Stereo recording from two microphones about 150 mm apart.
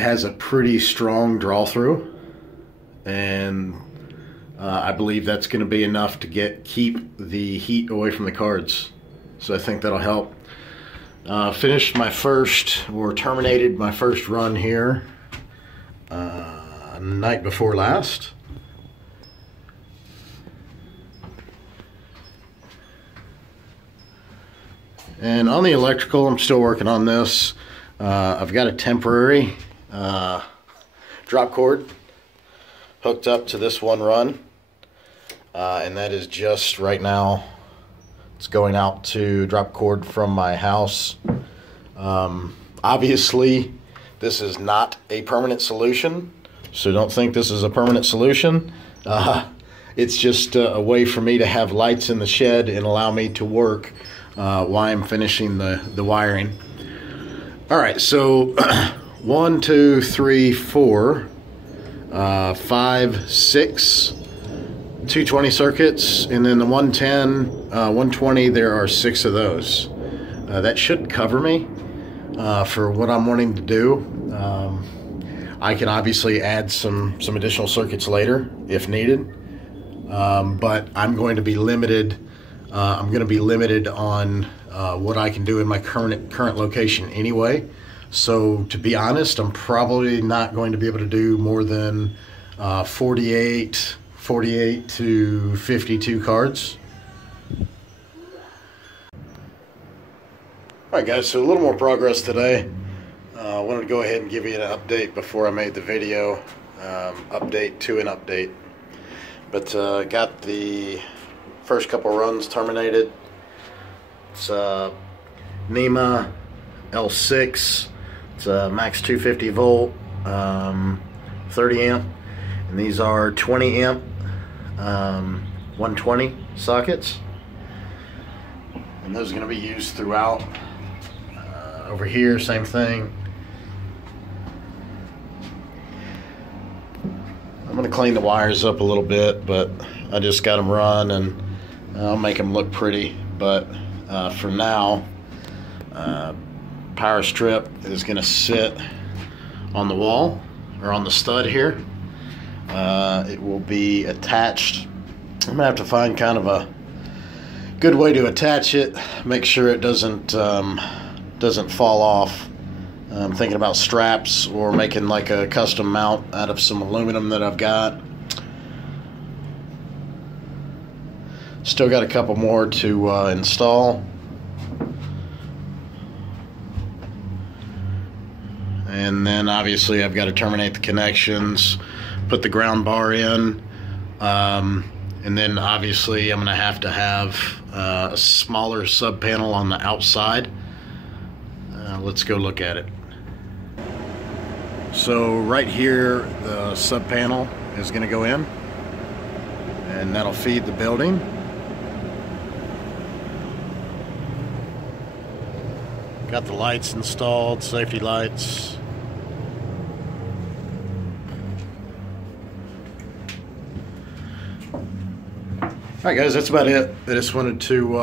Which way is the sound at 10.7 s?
5° left (ahead or behind).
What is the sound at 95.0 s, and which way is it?
Speech, centre (ahead or behind).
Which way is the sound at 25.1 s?
Centre (ahead or behind).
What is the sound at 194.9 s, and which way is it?
Speech, 15° left (ahead or behind).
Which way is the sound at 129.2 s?
Centre (ahead or behind).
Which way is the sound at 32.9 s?
Centre (ahead or behind).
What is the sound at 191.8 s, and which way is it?
Speech, 5° left (ahead or behind).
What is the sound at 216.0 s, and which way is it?
Speech, 5° left (ahead or behind).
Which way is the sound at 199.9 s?
20° left (ahead or behind).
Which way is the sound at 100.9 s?
5° right (ahead or behind).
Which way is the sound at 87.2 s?
5° left (ahead or behind).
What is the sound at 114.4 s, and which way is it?
Speech, 5° left (ahead or behind).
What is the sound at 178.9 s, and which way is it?
Speech, 5° left (ahead or behind).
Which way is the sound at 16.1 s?
5° left (ahead or behind).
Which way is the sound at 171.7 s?
Centre (ahead or behind).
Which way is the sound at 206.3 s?
Centre (ahead or behind).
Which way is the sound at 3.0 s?
15° left (ahead or behind).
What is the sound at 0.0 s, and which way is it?
Speech, 20° left (ahead or behind).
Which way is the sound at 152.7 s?
Centre (ahead or behind).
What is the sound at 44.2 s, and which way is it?
Speech, 5° left (ahead or behind).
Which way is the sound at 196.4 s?
20° left (ahead or behind).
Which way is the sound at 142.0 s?
5° left (ahead or behind).